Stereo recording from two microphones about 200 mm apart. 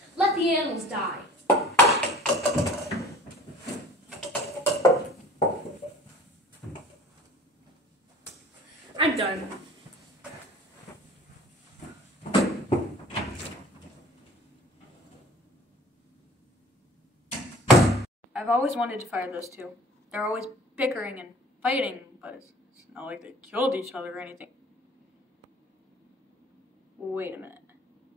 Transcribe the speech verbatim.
Let the animals die. I'm done. I've always wanted to fire those two. They're always bickering and fighting, but it's, it's not like they killed each other or anything. Wait a minute.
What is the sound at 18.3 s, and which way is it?
Speech, 5° right (ahead or behind).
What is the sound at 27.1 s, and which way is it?
Speech, 10° right (ahead or behind).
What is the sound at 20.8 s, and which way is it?
A woman's voice, 5° right (ahead or behind).